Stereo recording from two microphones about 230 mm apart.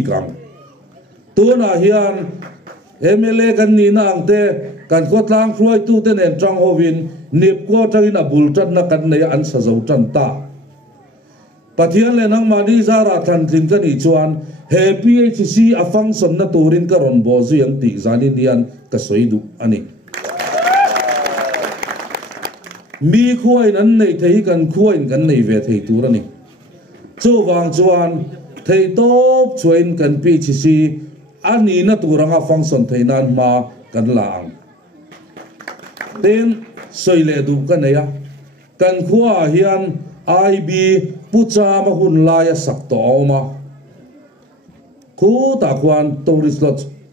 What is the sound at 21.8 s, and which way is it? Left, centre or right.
Applause, right.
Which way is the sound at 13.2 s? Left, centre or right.
Right.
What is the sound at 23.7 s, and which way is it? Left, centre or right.
A man's voice, right.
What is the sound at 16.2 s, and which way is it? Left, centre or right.
Speech, right.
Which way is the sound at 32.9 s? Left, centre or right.
Right.